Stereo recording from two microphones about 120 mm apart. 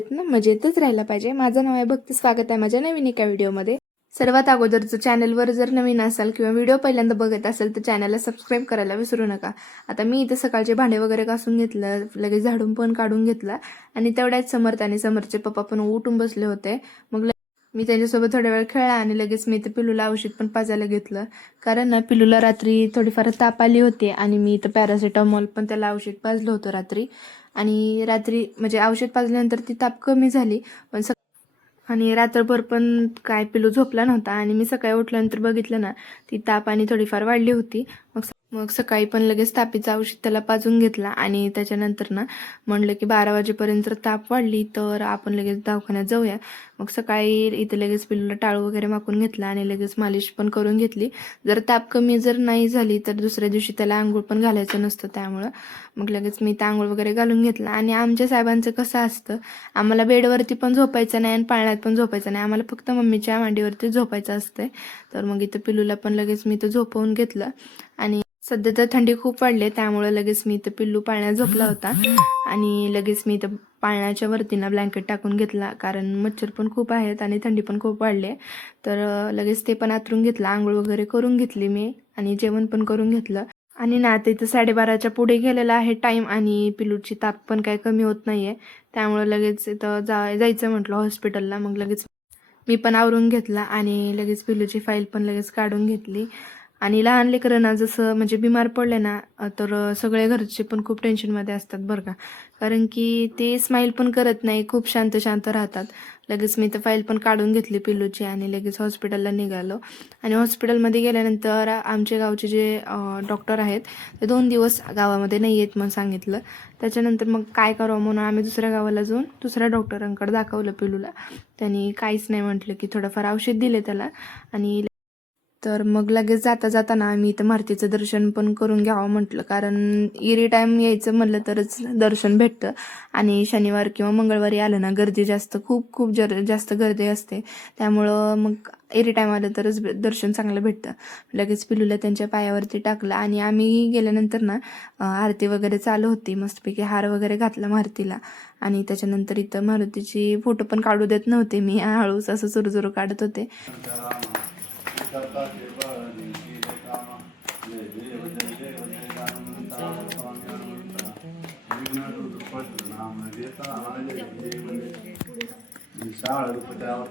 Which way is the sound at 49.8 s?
30° left (ahead or behind).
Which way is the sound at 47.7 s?
15° left (ahead or behind).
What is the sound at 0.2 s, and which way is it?
A woman's voice, 35° left (ahead or behind).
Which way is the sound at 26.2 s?
40° left (ahead or behind).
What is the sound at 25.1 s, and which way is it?
Speech, 60° left (ahead or behind).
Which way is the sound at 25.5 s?
20° left (ahead or behind).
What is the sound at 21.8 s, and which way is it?
A woman's voice, 75° left (ahead or behind).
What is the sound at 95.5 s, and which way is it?
A woman's voice, 20° left (ahead or behind).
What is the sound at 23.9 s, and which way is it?
A woman's voice, 50° left (ahead or behind).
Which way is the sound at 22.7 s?
20° left (ahead or behind).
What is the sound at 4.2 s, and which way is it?
A woman's voice, 25° left (ahead or behind).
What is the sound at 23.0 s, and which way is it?
A woman's voice, 40° left (ahead or behind).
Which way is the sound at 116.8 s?
15° left (ahead or behind).